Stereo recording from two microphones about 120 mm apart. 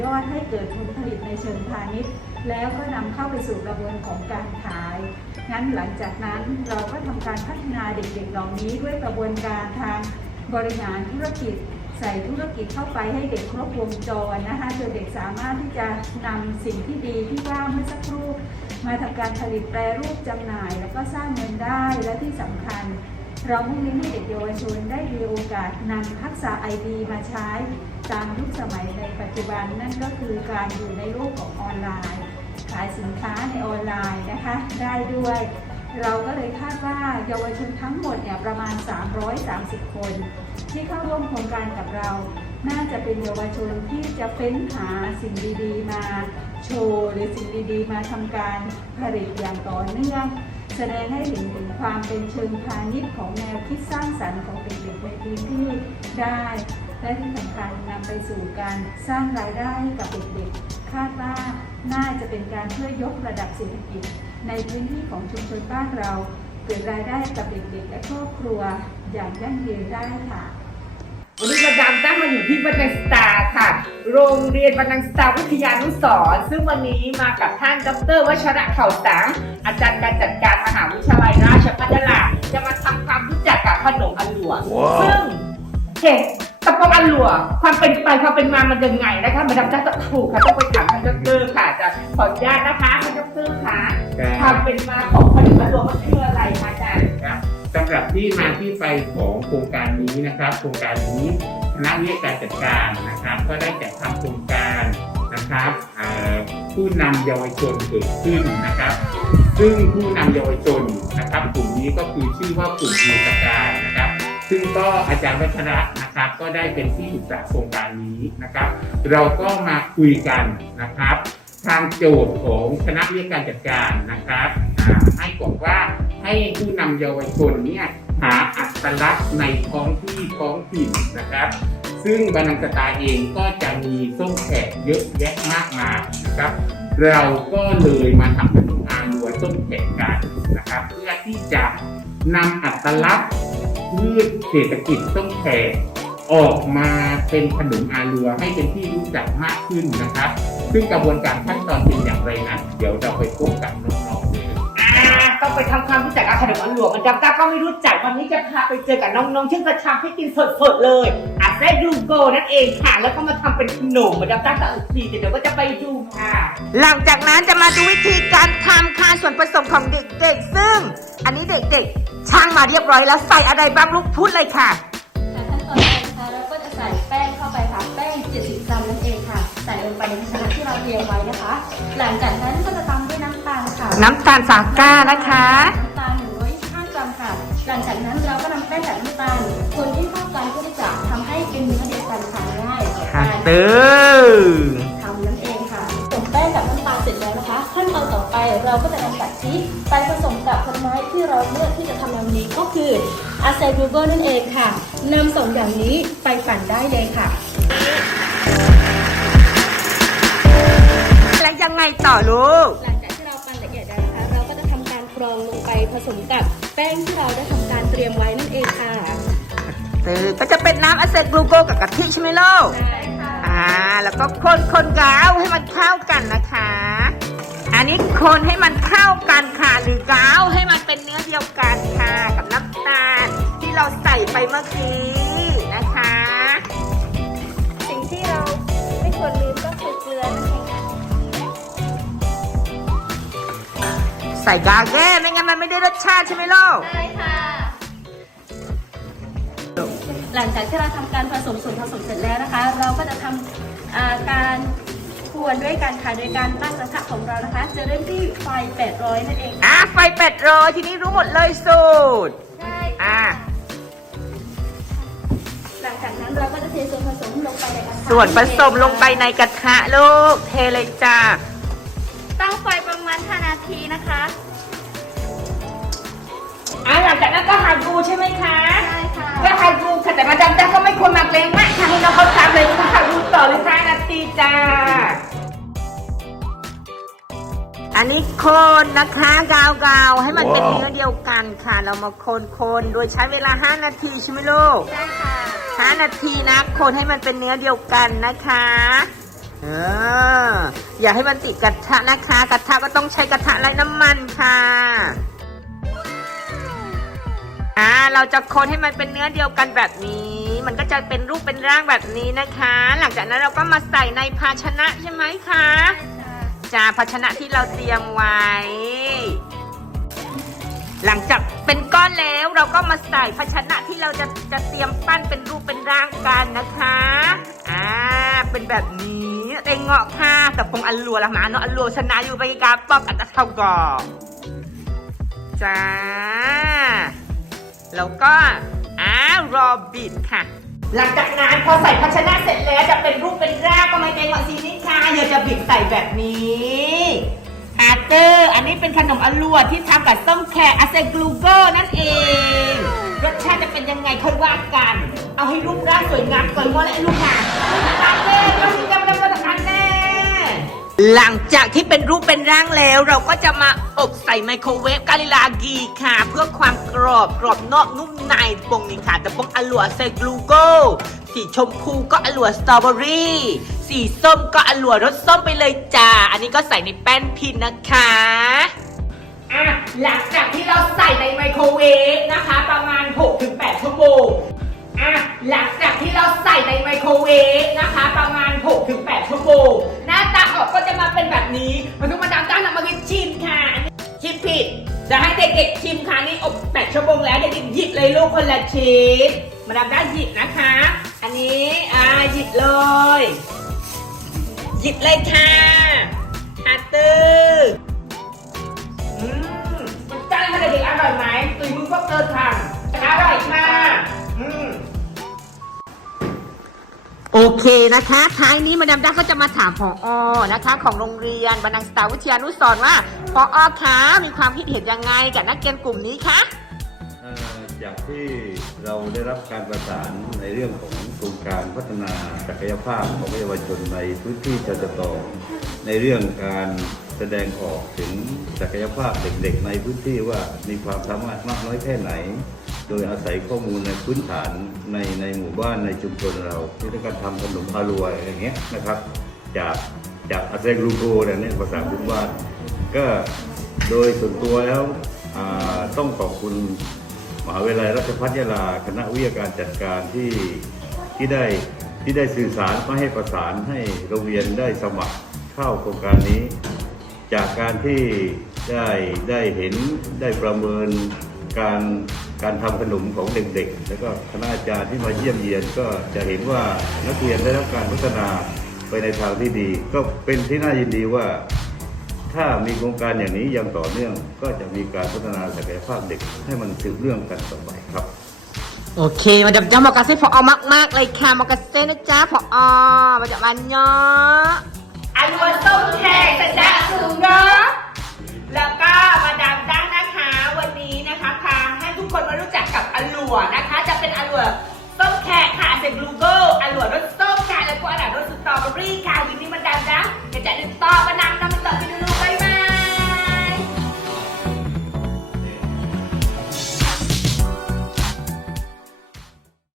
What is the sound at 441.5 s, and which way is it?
Speech, centre (ahead or behind).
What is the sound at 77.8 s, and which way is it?
Speech, centre (ahead or behind).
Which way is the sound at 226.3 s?
20° right (ahead or behind).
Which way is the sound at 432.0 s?
Centre (ahead or behind).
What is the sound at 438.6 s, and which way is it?
Speech, centre (ahead or behind).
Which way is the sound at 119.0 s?
Centre (ahead or behind).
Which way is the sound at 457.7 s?
Centre (ahead or behind).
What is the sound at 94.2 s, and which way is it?
Speech, centre (ahead or behind).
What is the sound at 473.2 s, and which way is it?
Speech, centre (ahead or behind).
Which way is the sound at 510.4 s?
5° right (ahead or behind).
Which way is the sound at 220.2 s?
25° right (ahead or behind).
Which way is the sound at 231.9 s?
20° right (ahead or behind).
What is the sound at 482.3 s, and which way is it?
Speech, 5° right (ahead or behind).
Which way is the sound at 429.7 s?
Centre (ahead or behind).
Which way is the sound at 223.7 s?
20° right (ahead or behind).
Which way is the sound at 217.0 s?
Centre (ahead or behind).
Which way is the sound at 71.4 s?
Centre (ahead or behind).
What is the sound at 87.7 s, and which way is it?
Speech, centre (ahead or behind).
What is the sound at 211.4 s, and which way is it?
Music, 20° right (ahead or behind).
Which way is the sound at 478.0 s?
Centre (ahead or behind).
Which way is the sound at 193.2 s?
15° right (ahead or behind).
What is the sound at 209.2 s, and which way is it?
Music, centre (ahead or behind).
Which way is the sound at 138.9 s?
Centre (ahead or behind).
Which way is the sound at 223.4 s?
20° right (ahead or behind).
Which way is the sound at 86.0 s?
Centre (ahead or behind).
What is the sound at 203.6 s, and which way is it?
A woman's voice, 40° right (ahead or behind).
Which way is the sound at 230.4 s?
40° right (ahead or behind).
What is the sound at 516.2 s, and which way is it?
Music, centre (ahead or behind).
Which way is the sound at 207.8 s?
Centre (ahead or behind).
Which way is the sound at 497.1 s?
10° right (ahead or behind).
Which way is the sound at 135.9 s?
Centre (ahead or behind).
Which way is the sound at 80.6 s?
Centre (ahead or behind).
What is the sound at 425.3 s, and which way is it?
Speech, 35° right (ahead or behind).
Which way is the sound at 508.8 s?
20° right (ahead or behind).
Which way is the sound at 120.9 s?
Centre (ahead or behind).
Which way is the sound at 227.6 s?
20° right (ahead or behind).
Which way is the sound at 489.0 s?
40° right (ahead or behind).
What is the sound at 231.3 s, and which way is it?
Speech, 25° right (ahead or behind).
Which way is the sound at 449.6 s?
Centre (ahead or behind).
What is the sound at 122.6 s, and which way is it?
Speech, centre (ahead or behind).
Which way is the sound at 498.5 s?
5° right (ahead or behind).